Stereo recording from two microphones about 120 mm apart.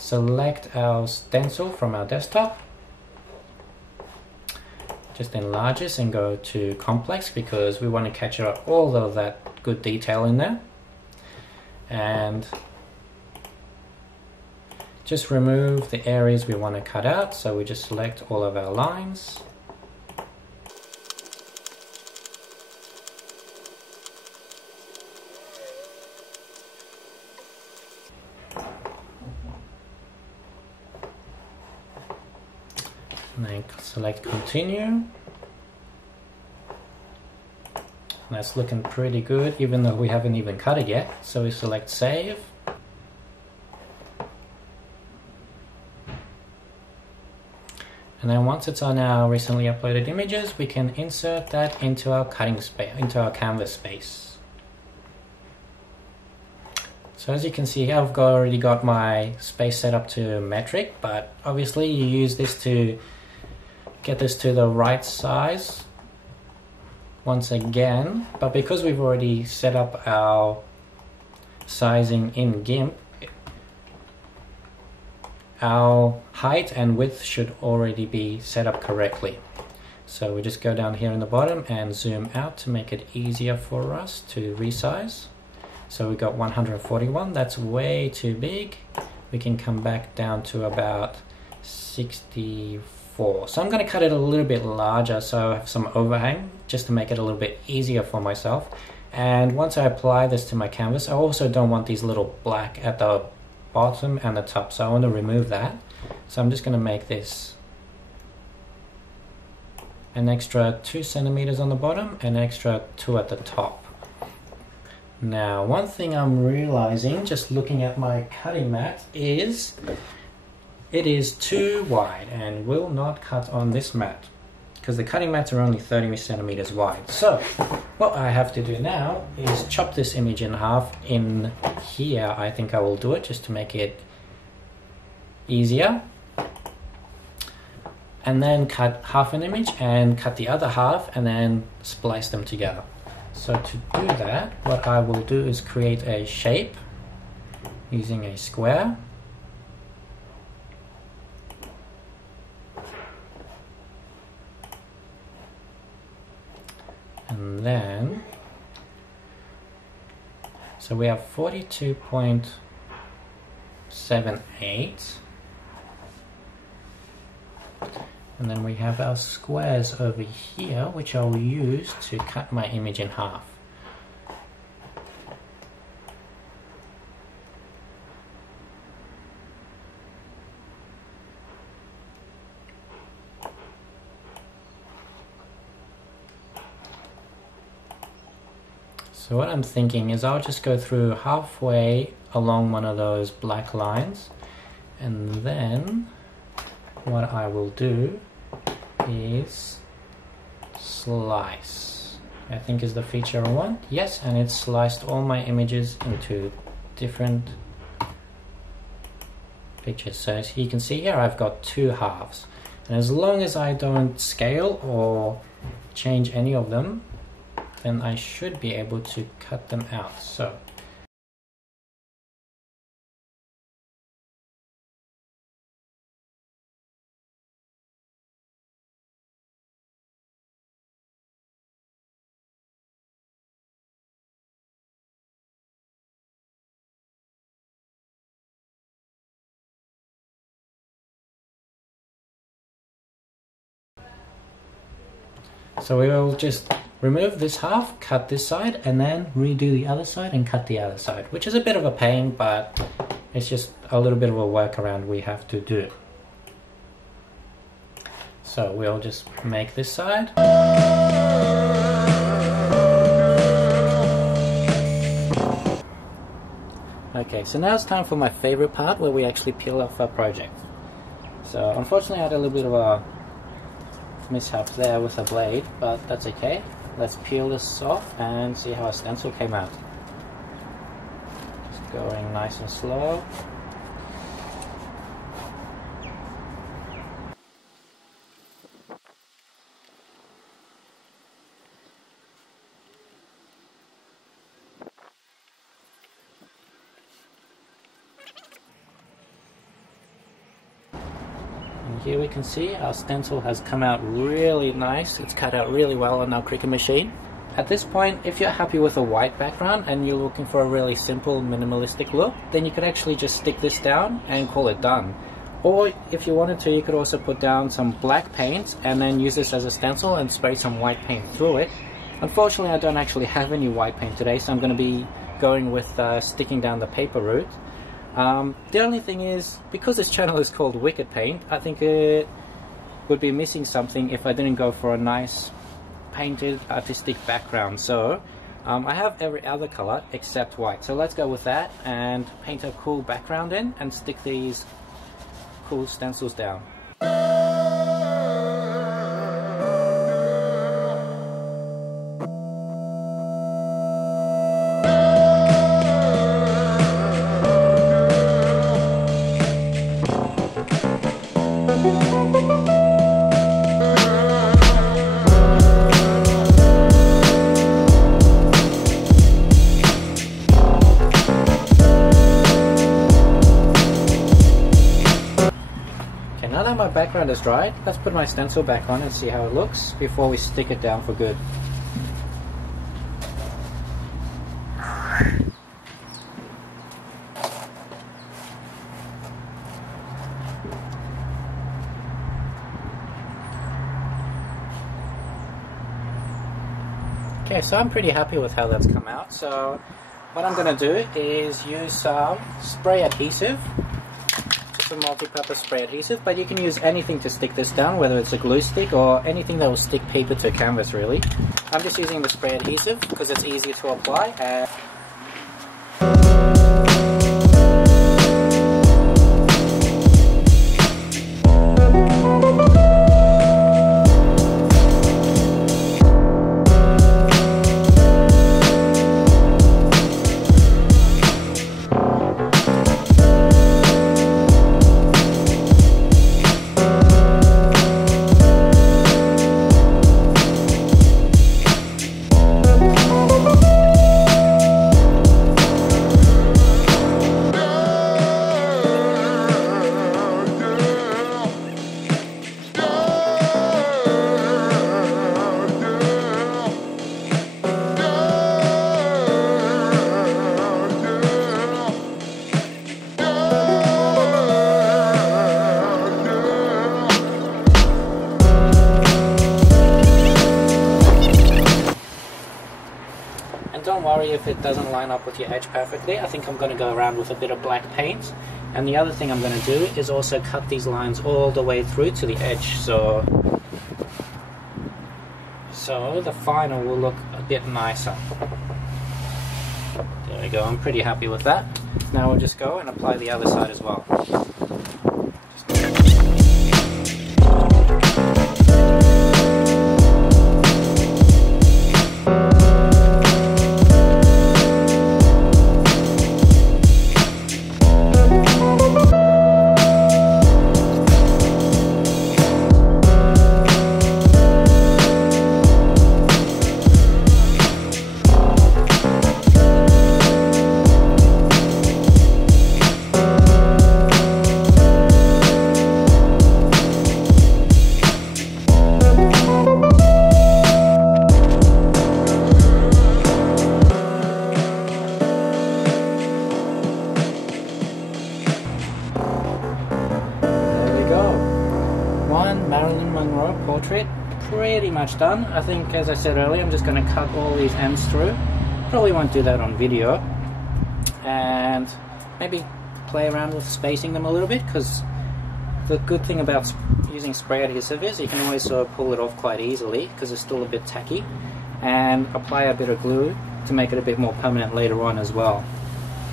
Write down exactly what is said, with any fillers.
select our stencil from our desktop. Just enlarge this and go to complex because we want to capture all of that good detail in there. And just remove the areas we want to cut out, so we just select all of our lines. And then select continue. That's looking pretty good, even though we haven't even cut it yet. So we select save. And then once it's on our recently uploaded images, we can insert that into our cutting space, into our canvas space. So as you can see here, I've got, already got my space set up to metric, but obviously you use this to get this to the right size once again. But because we've already set up our sizing in GIMP, our height and width should already be set up correctly. So we just go down here in the bottom and zoom out to make it easier for us to resize. So we got one hundred forty-one, that's way too big. We can come back down to about sixty-four. So I'm going to cut it a little bit larger so I have some overhang just to make it a little bit easier for myself. And once I apply this to my canvas, I also don't want these little black at the bottom and the top, so I want to remove that. So I'm just going to make this an extra two centimeters on the bottom and an extra two at the top. Now one thing I'm realizing just looking at my cutting mat is it is too wide and will not cut on this mat because the cutting mats are only thirty centimeters wide. So what I have to do now is chop this image in half in here. I think I will do it just to make it easier. And then cut half an image and cut the other half and then splice them together. So to do that, what I will do is create a shape using a square. And then, so we have forty-two point seven eight. And then we have our squares over here, which I will use to cut my image in half. So what I'm thinking is I'll just go through halfway along one of those black lines, and then what I will do is slice. I think is the feature I want. Yes, and it's sliced all my images into different pictures. So as you can see here, I've got two halves. And as long as I don't scale or change any of them, then I should be able to cut them out. So So we will just remove this half, cut this side, and then redo the other side and cut the other side, which is a bit of a pain, but it's just a little bit of a workaround we have to do. So we'll just make this side. Okay, so now it's time for my favorite part where we actually peel off our project. So unfortunately I had a little bit of a mishap there with a blade, but that's okay. Let's peel this off and see how our stencil came out. Just going nice and slow. And here we can see our stencil has come out really nice. It's cut out really well on our Cricut machine. At this point, if you're happy with a white background and you're looking for a really simple minimalistic look, then you could actually just stick this down and call it done. Or if you wanted to, you could also put down some black paint and then use this as a stencil and spray some white paint through it. Unfortunately, I don't actually have any white paint today, so I'm going to be going with uh, sticking down the paper route. Um, the only thing is, because this channel is called Wicked Paint, I think it would be missing something if I didn't go for a nice painted artistic background. So um, I have every other color except white. So let's go with that and paint a cool background in and stick these cool stencils down. Now that my background is dried, let's put my stencil back on and see how it looks before we stick it down for good. Okay, so I'm pretty happy with how that's come out. So what I'm going to do is use some spray adhesive. A multi-purpose spray adhesive, but you can use anything to stick this down, whether it's a glue stick or anything that will stick paper to canvas really. I'm just using the spray adhesive because it's easy to apply. And don't worry if it doesn't line up with your edge perfectly. I think I'm going to go around with a bit of black paint, and the other thing I'm going to do is also cut these lines all the way through to the edge, so so the final will look a bit nicer. There we go, I'm pretty happy with that. Now we'll just go and apply the other side as well. Marilyn Monroe portrait pretty much done. I think, as I said earlier, I'm just going to cut all these ends through. Probably won't do that on video, and maybe play around with spacing them a little bit, because the good thing about using spray adhesive is you can always sort of pull it off quite easily because it's still a bit tacky, and apply a bit of glue to make it a bit more permanent later on as well.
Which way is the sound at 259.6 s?
10° left (ahead or behind).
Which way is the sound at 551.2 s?
20° left (ahead or behind).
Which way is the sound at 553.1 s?
15° left (ahead or behind).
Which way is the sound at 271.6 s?
25° left (ahead or behind).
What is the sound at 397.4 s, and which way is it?
Speech, 15° left (ahead or behind).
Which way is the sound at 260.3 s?
Centre (ahead or behind).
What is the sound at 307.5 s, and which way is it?
Speech, 15° left (ahead or behind).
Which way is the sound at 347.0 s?
Centre (ahead or behind).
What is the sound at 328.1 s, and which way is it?
Speech, 25° left (ahead or behind).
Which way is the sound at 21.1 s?
Centre (ahead or behind).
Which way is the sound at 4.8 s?
10° left (ahead or behind).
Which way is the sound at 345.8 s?
15° left (ahead or behind).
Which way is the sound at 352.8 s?
Centre (ahead or behind).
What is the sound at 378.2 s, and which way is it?
Speech, 15° left (ahead or behind).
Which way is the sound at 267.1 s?
15° left (ahead or behind).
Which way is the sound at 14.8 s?
10° left (ahead or behind).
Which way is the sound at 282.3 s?
15° left (ahead or behind).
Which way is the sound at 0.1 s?
10° left (ahead or behind).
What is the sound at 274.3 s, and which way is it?
Speech, 15° left (ahead or behind).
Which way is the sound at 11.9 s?
10° left (ahead or behind).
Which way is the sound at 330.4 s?
15° left (ahead or behind).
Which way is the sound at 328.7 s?
15° left (ahead or behind).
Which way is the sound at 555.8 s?
15° left (ahead or behind).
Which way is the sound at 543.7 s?
15° left (ahead or behind).